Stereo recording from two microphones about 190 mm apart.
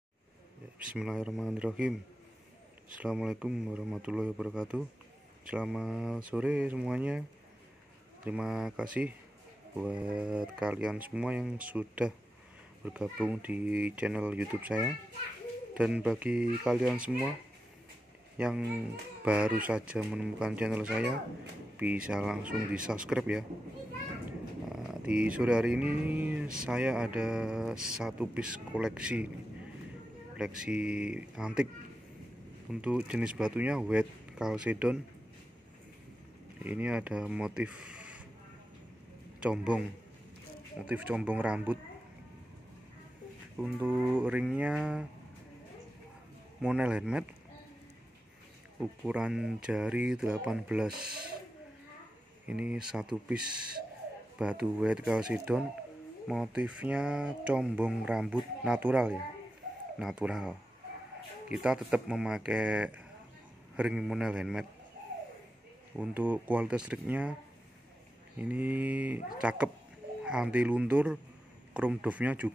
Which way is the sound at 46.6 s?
5° right (ahead or behind).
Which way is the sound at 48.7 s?
5° right (ahead or behind).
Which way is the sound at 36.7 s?
5° right (ahead or behind).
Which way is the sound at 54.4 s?
5° right (ahead or behind).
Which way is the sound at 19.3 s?
5° right (ahead or behind).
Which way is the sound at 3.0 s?
Centre (ahead or behind).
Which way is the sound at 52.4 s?
5° right (ahead or behind).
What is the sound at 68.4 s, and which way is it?
Speech, 10° right (ahead or behind).